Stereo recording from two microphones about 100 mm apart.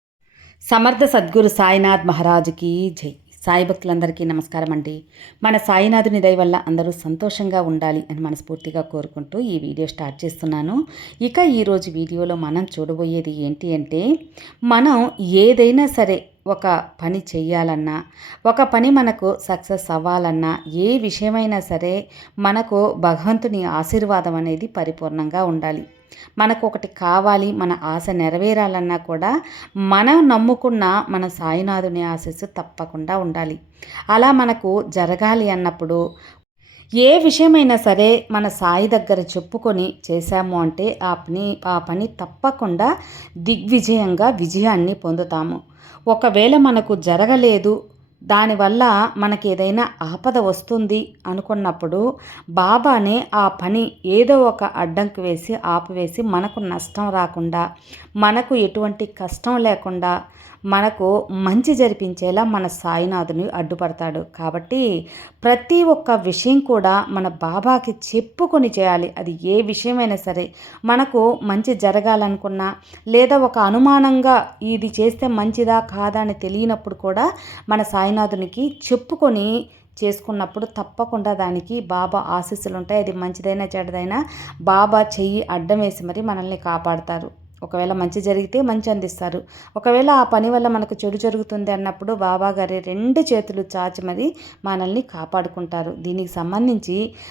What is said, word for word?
సమర్థ సద్గురు సాయినాథ్ మహారాజుకి జై. సాయి భక్తులందరికీ నమస్కారం అండి. మన సాయినాథుని దయ వల్ల అందరూ సంతోషంగా ఉండాలి అని మనస్ఫూర్తిగా కోరుకుంటూ ఈ వీడియో స్టార్ట్ చేస్తున్నాను. ఇక ఈరోజు వీడియోలో మనం చూడబోయేది ఏంటి అంటే, మనం ఏదైనా సరే ఒక పని చేయాలన్నా, ఒక పని మనకు సక్సెస్ అవ్వాలన్నా, ఏ విషయమైనా సరే మనకు భగవంతుని ఆశీర్వాదం అనేది పరిపూర్ణంగా ఉండాలి. మనకు ఒకటి కావాలి, మన ఆశ నెరవేరాలన్నా కూడా మనం నమ్ముకున్న మన సాయినాథుని ఆశీస్సు తప్పకుండా ఉండాలి. అలా మనకు జరగాలి అన్నప్పుడు ఏ విషయమైనా సరే మన సాయి దగ్గర చెప్పుకొని చేశాము అంటే ఆ పని ఆ పని తప్పకుండా దిగ్విజయంగా విజయాన్ని పొందుతాము. ఒకవేళ మనకు జరగలేదు, దానివల్ల మనకి ఏదైనా ఆపద వస్తుంది అనుకున్నప్పుడు బాబానే ఆ పని ఏదో ఒక అడ్డంకి వేసి ఆపివేసి మనకు నష్టం రాకుండా, మనకు ఎటువంటి కష్టం లేకుండా మనకు మంచి జరిపించేలా మన సాయినాథుని అడ్డుపడతాడు. కాబట్టి ప్రతి ఒక్క విషయం కూడా మన బాబాకి చెప్పుకొని చేయాలి. అది ఏ విషయమైనా సరే మనకు మంచి జరగాలనుకున్నా, లేదా ఒక అనుమానంగా ఇది చేస్తే మంచిదా కాదా అని తెలియనప్పుడు కూడా మన సాయినాథునికి చెప్పుకొని చేసుకున్నప్పుడు తప్పకుండా దానికి బాబా ఆశీస్సులు ఉంటాయి. అది మంచిదైనా చెడ్డదైనా బాబా చెయ్యి అడ్డం వేసి మరి మనల్ని కాపాడతారు. ఒకవేళ మంచి జరిగితే మంచి అందిస్తారు, ఒకవేళ ఆ పని వల్ల మనకు చెడు జరుగుతుంది అన్నప్పుడు బాబా గారి రెండు చేతులు చాచి మరి మనల్ని కాపాడుకుంటారు. దీనికి సంబంధించి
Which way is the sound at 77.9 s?
30° right (ahead or behind).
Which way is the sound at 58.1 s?
Centre (ahead or behind).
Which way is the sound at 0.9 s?
65° right (ahead or behind).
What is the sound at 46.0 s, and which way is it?
A woman's voice, 50° right (ahead or behind).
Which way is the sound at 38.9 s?
30° right (ahead or behind).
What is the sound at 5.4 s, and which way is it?
A woman's voice, 90° right.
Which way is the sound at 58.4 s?
20° right (ahead or behind).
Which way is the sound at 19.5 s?
45° right (ahead or behind).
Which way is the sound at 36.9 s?
50° right (ahead or behind).